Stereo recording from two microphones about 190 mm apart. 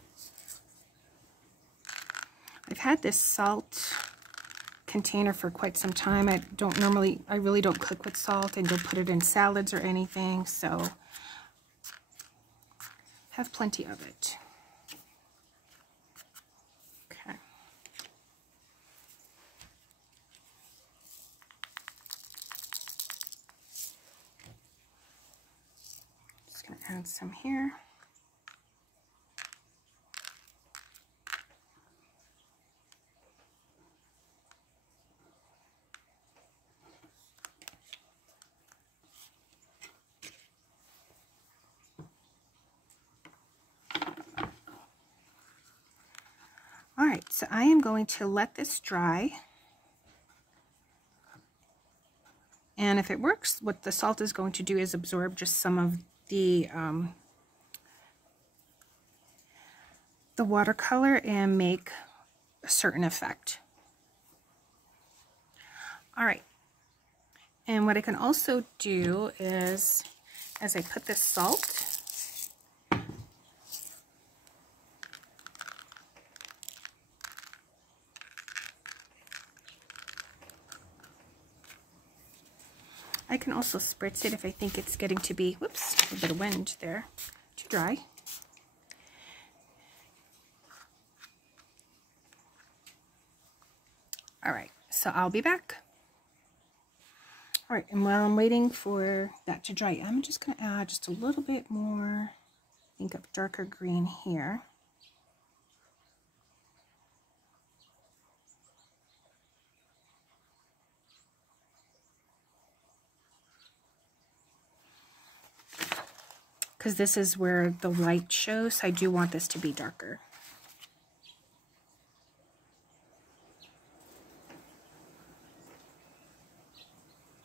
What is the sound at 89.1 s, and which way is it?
Sniff, 5° right (ahead or behind).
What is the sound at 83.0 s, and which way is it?
Speech, 15° right (ahead or behind).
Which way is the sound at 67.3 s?
5° right (ahead or behind).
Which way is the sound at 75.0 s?
20° left (ahead or behind).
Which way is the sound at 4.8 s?
10° right (ahead or behind).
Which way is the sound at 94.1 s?
5° right (ahead or behind).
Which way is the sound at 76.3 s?
20° right (ahead or behind).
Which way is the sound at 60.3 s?
15° right (ahead or behind).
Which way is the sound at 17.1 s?
10° right (ahead or behind).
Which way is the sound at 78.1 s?
15° left (ahead or behind).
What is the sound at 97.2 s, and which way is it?
Speech, 15° left (ahead or behind).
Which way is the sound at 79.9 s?
15° left (ahead or behind).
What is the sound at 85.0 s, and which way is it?
Speech, 5° right (ahead or behind).